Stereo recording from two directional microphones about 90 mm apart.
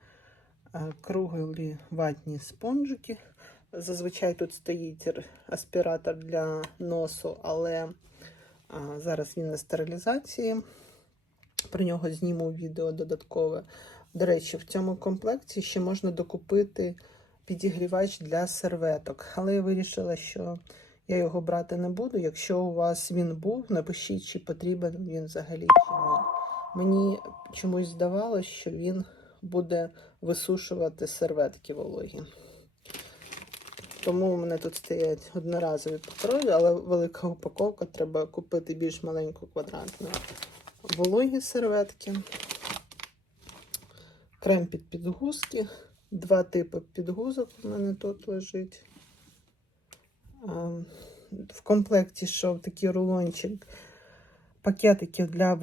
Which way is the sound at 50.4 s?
60° left (ahead or behind).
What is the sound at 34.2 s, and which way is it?
Speech, 30° left (ahead or behind).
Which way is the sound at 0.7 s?
30° left (ahead or behind).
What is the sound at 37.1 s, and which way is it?
Speech, 40° left (ahead or behind).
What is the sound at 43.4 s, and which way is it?
Computer keyboard, 50° left (ahead or behind).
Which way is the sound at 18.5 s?
35° left (ahead or behind).